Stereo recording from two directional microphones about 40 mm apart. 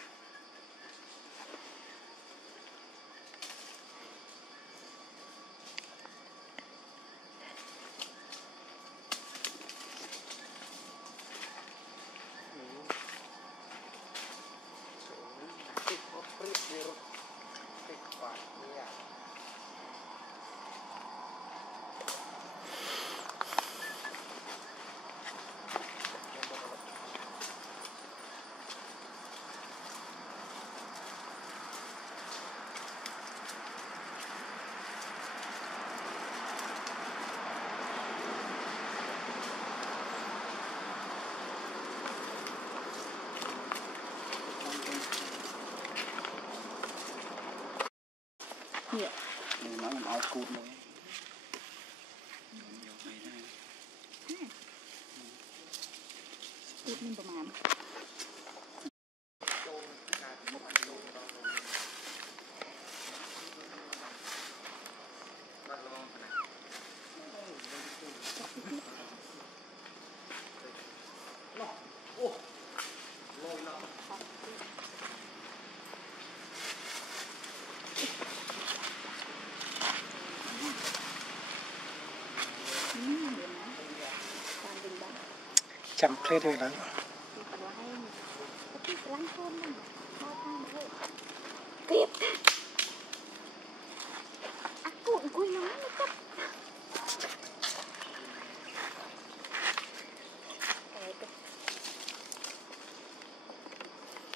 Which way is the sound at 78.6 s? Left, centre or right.
Right.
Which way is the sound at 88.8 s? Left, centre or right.
Right.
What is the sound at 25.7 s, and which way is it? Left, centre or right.
Walk, left.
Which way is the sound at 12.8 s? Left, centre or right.
Left.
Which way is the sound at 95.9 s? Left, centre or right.
Right.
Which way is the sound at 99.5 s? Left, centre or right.
Right.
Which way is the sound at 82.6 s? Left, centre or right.
Centre.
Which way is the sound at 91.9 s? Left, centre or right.
Right.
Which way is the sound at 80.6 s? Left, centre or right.
Centre.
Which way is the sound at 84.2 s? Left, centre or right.
Centre.